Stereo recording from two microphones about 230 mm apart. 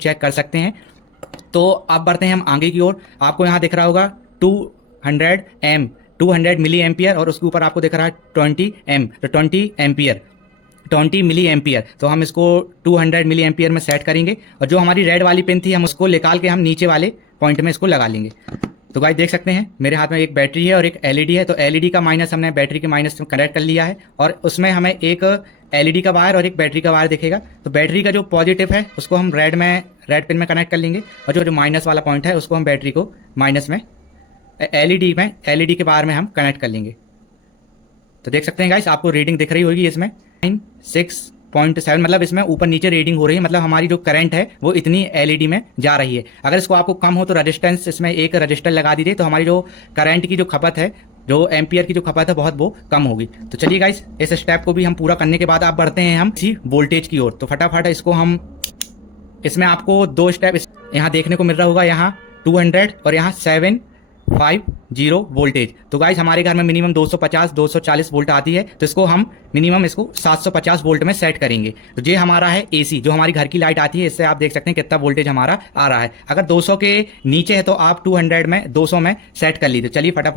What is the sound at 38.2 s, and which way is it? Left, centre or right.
Speech, left.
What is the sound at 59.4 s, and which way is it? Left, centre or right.
Speech, left.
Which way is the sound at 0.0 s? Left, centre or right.
Left.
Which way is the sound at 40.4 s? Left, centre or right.
Left.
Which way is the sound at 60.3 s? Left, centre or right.
Left.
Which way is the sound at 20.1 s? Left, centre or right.
Left.